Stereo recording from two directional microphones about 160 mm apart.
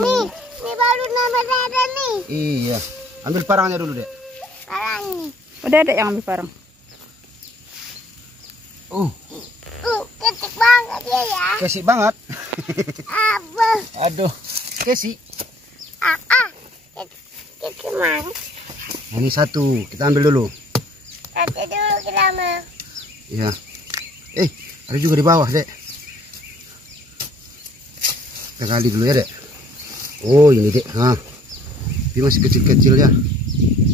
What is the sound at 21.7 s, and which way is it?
A child's voice, 90° right.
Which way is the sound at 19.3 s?
30° right (ahead or behind).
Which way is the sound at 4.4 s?
5° left (ahead or behind).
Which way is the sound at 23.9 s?
25° right (ahead or behind).